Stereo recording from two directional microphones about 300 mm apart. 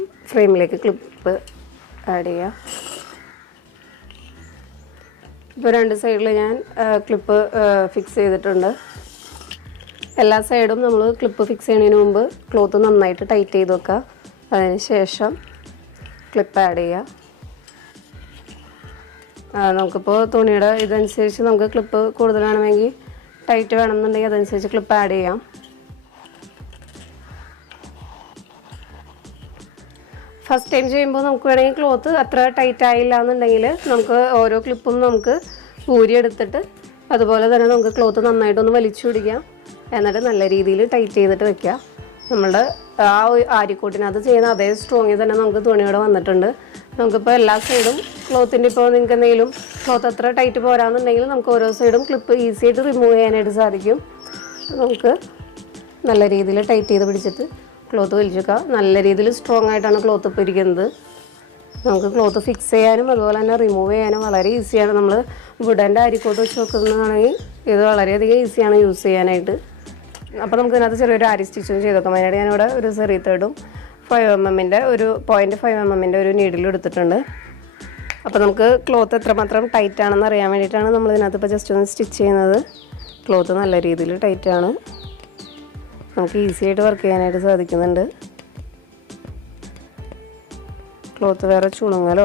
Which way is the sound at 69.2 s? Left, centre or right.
Centre.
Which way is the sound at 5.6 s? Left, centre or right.
Centre.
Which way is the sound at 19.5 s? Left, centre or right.
Centre.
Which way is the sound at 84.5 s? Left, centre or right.
Centre.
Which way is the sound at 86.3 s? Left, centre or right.
Centre.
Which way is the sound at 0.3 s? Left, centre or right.
Centre.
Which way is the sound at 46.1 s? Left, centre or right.
Centre.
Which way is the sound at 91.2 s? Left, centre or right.
Centre.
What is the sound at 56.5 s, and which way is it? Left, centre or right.
A woman's voice, centre.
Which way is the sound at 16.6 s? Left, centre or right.
Centre.